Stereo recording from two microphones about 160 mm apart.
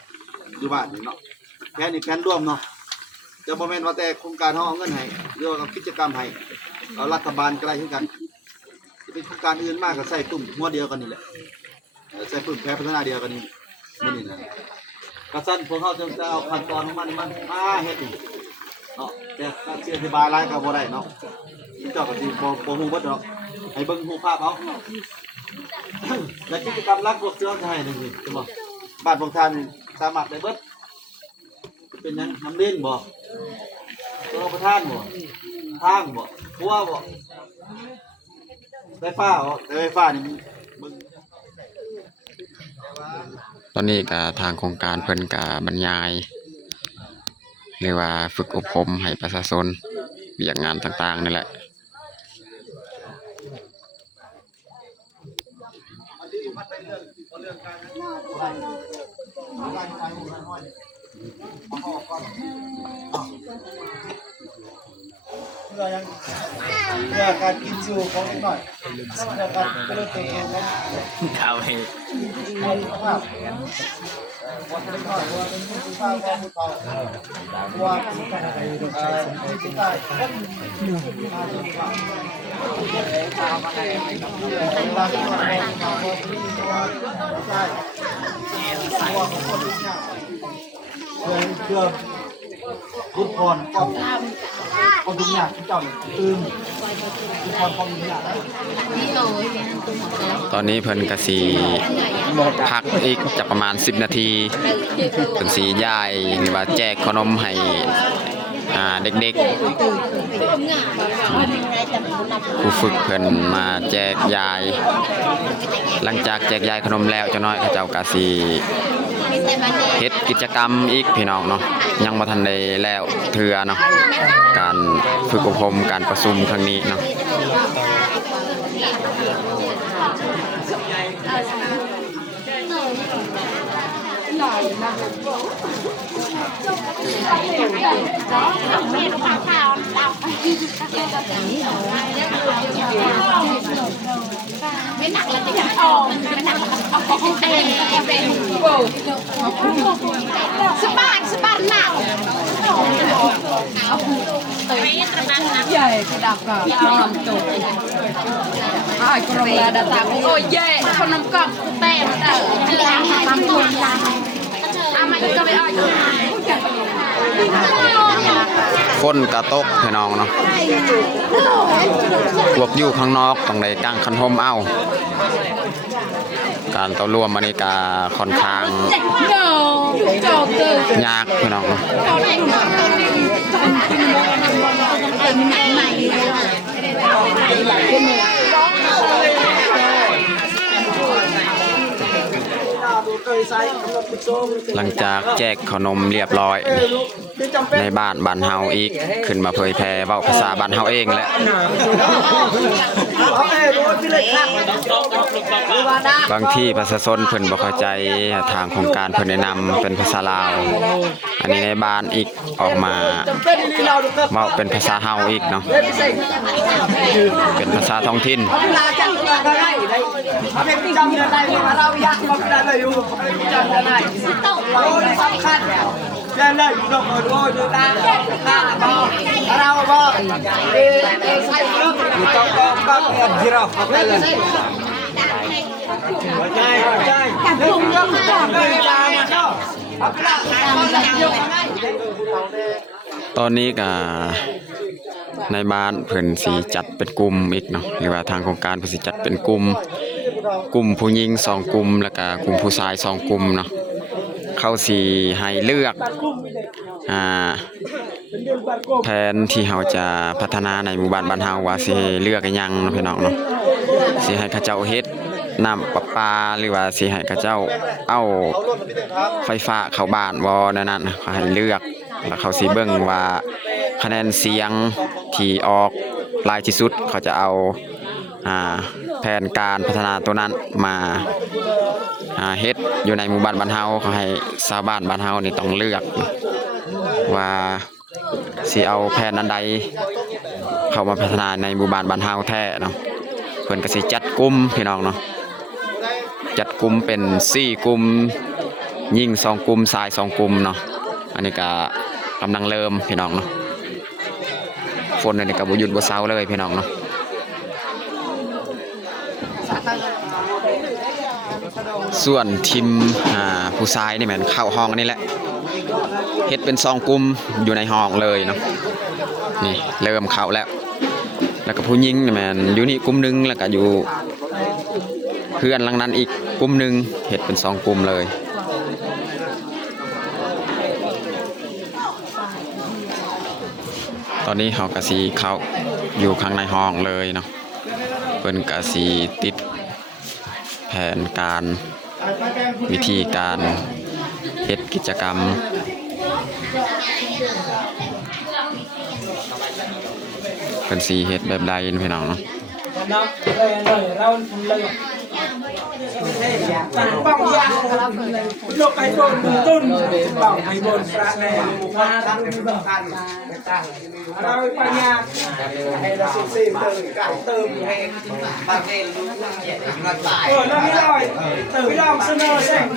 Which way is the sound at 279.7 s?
10° left (ahead or behind).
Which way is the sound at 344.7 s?
5° left (ahead or behind).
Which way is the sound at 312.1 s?
Centre (ahead or behind).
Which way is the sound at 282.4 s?
5° left (ahead or behind).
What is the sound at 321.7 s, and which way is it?
Speech, 10° left (ahead or behind).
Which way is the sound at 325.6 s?
5° left (ahead or behind).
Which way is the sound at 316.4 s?
Centre (ahead or behind).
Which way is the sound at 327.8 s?
25° left (ahead or behind).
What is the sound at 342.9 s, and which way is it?
Speech, centre (ahead or behind).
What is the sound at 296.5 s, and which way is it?
Speech, 5° left (ahead or behind).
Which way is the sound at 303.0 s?
15° left (ahead or behind).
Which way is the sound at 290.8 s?
10° left (ahead or behind).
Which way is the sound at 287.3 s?
15° left (ahead or behind).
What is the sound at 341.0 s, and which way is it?
Speech, centre (ahead or behind).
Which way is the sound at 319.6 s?
5° left (ahead or behind).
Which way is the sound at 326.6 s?
5° left (ahead or behind).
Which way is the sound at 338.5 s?
Centre (ahead or behind).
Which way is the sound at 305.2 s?
15° left (ahead or behind).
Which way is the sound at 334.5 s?
5° right (ahead or behind).